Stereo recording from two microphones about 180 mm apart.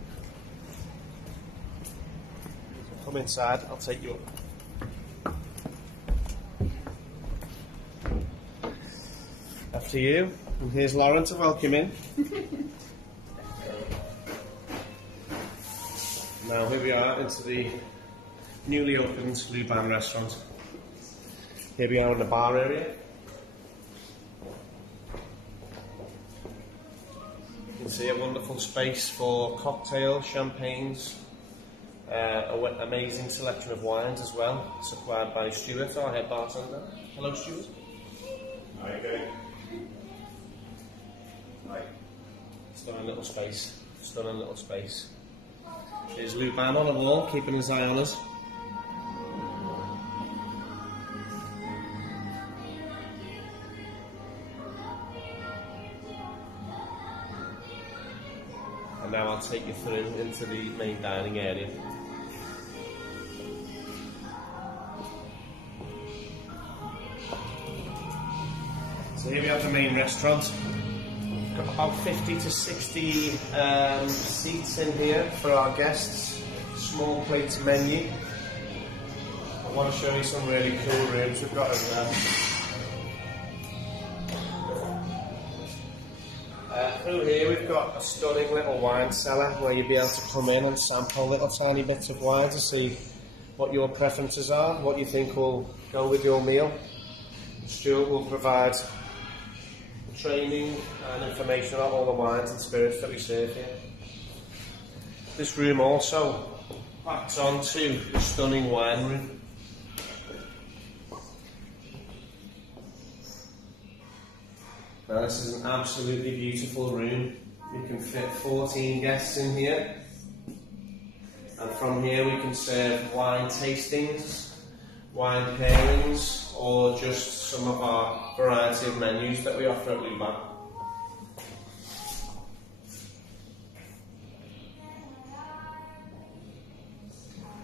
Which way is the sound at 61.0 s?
Centre (ahead or behind).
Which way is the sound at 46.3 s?
75° right (ahead or behind).